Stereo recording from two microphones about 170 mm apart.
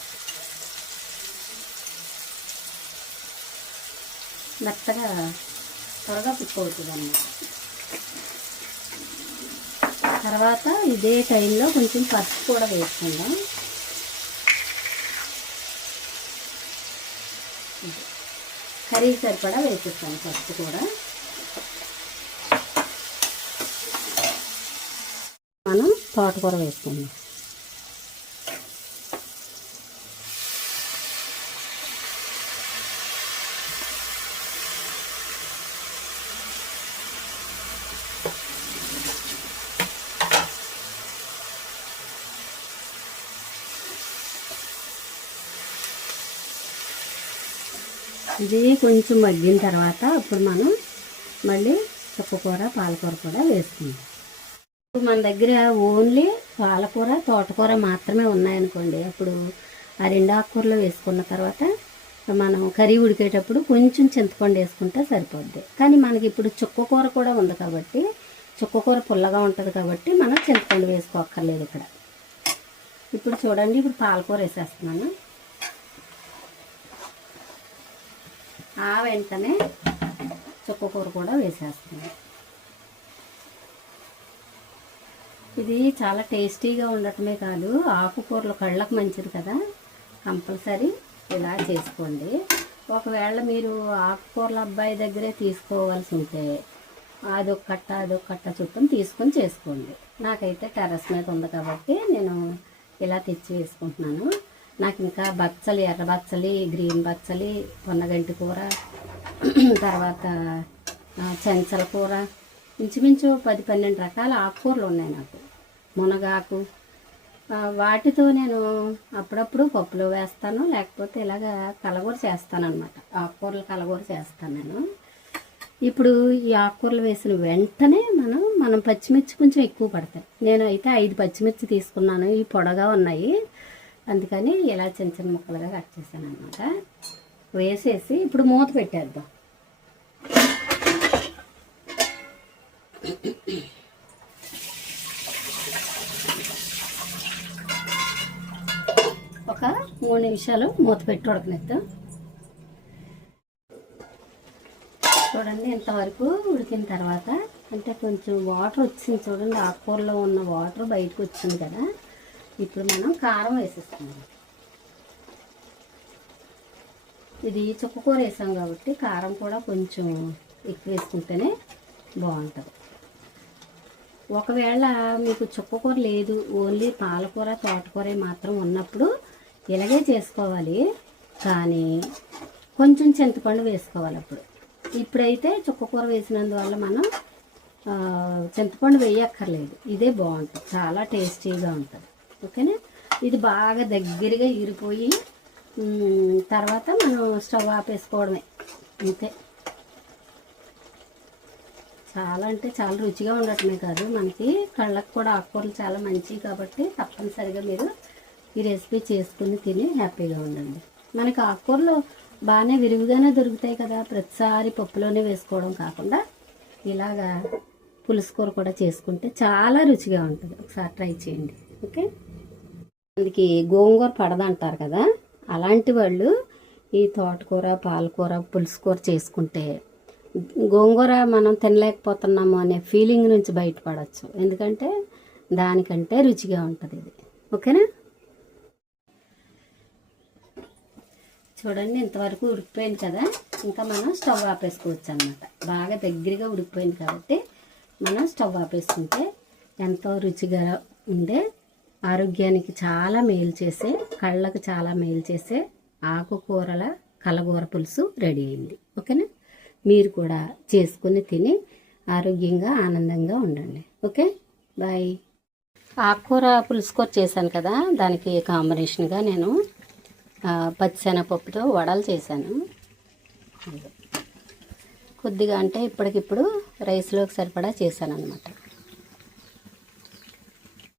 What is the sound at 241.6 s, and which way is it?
A woman's voice, 90° left.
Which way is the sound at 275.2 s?
5° left (ahead or behind).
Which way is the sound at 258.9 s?
55° left (ahead or behind).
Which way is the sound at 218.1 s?
90° left.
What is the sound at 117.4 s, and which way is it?
Speech, 90° left.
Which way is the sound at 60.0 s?
90° left.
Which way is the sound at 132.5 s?
90° left.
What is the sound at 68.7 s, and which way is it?
Speech, 65° left (ahead or behind).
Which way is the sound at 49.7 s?
90° left.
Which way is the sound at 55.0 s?
90° left.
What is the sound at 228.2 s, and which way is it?
Speech, 20° left (ahead or behind).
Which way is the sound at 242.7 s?
75° left (ahead or behind).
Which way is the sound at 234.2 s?
25° left (ahead or behind).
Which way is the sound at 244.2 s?
80° left.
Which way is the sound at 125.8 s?
90° left.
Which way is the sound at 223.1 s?
25° left (ahead or behind).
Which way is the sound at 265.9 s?
10° left (ahead or behind).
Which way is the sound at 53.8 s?
20° left (ahead or behind).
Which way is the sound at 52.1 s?
80° left.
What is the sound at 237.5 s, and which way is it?
Speech, 10° left (ahead or behind).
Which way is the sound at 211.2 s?
90° left.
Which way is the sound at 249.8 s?
90° left.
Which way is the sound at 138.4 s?
90° left.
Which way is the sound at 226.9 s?
45° left (ahead or behind).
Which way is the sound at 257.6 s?
85° left.